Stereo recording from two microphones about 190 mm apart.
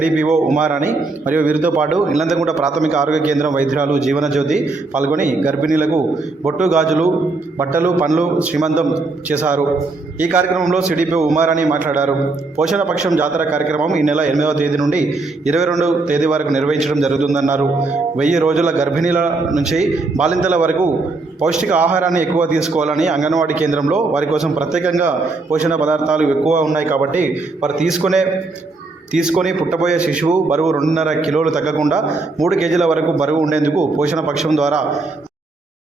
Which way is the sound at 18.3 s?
5° right (ahead or behind).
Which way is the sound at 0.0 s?
5° right (ahead or behind).